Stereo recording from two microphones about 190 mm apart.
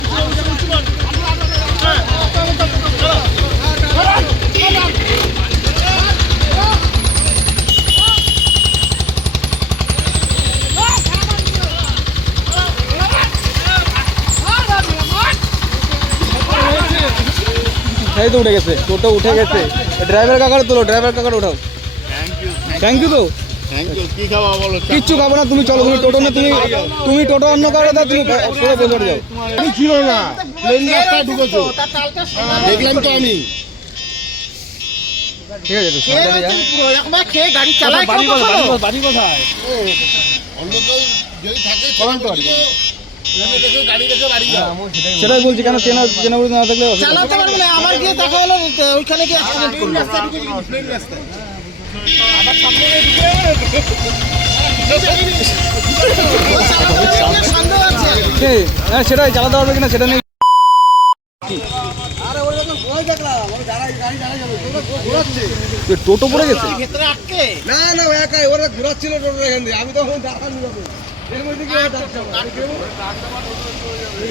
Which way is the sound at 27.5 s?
40° right (ahead or behind).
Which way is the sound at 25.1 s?
65° right (ahead or behind).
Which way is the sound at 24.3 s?
35° right (ahead or behind).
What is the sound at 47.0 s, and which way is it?
Speech, 50° left (ahead or behind).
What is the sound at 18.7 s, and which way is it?
Speech, 15° right (ahead or behind).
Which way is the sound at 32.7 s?
55° right (ahead or behind).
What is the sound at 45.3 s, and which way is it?
Speech, 45° right (ahead or behind).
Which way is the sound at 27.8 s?
65° right (ahead or behind).